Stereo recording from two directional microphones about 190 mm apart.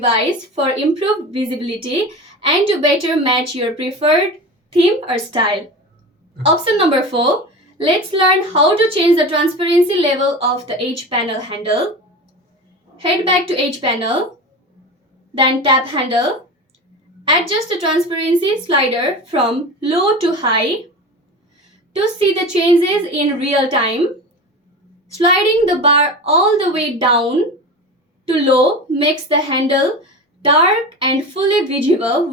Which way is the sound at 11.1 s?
30° right (ahead or behind).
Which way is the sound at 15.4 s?
25° right (ahead or behind).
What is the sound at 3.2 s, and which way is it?
A woman's voice, 25° right (ahead or behind).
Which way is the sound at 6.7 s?
25° right (ahead or behind).